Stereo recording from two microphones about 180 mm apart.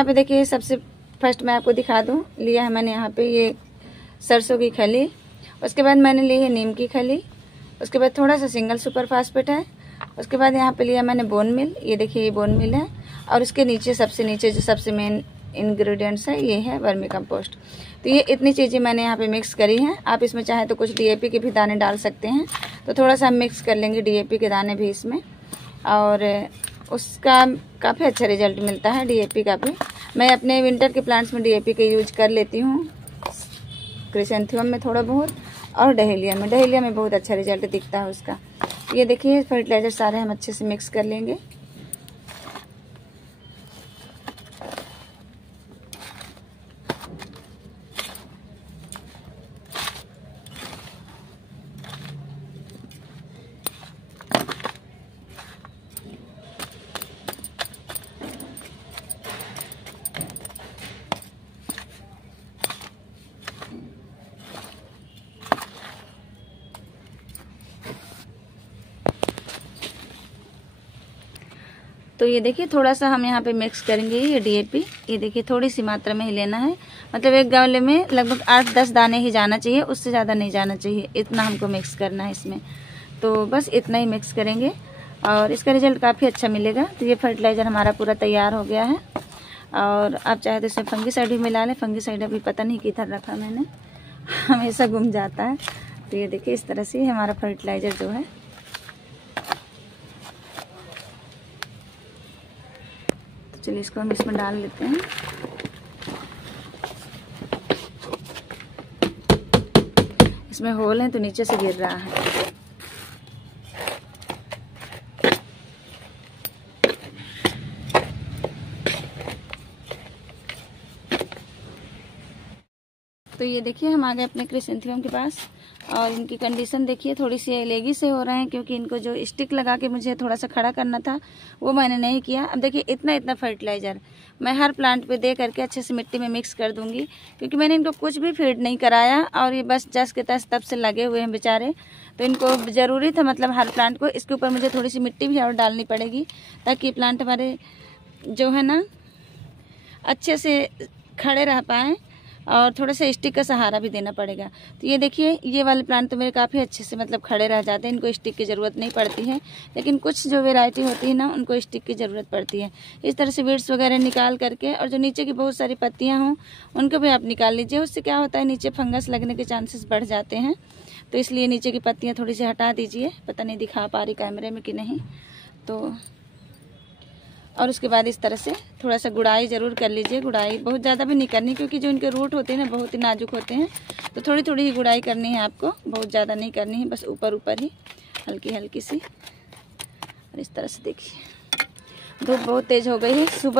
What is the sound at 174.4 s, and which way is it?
A woman's voice, centre (ahead or behind).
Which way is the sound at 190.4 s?
25° right (ahead or behind).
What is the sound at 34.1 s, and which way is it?
A woman's voice, 15° right (ahead or behind).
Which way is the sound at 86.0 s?
5° right (ahead or behind).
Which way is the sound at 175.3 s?
20° right (ahead or behind).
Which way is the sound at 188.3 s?
40° right (ahead or behind).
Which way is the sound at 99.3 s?
5° right (ahead or behind).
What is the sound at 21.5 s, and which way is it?
A woman's voice, 5° right (ahead or behind).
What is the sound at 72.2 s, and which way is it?
A woman's voice, 10° left (ahead or behind).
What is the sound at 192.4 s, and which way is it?
Speech, 20° right (ahead or behind).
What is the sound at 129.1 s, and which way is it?
Speech, 15° right (ahead or behind).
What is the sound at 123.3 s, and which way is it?
A woman's voice, 20° left (ahead or behind).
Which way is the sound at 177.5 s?
25° right (ahead or behind).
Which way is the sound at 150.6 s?
30° right (ahead or behind).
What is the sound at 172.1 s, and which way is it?
Speech, 30° right (ahead or behind).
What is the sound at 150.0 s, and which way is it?
Speech, 30° right (ahead or behind).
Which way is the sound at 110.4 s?
20° left (ahead or behind).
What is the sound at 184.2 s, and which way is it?
Speech, 30° right (ahead or behind).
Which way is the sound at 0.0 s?
Centre (ahead or behind).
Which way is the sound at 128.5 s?
5° right (ahead or behind).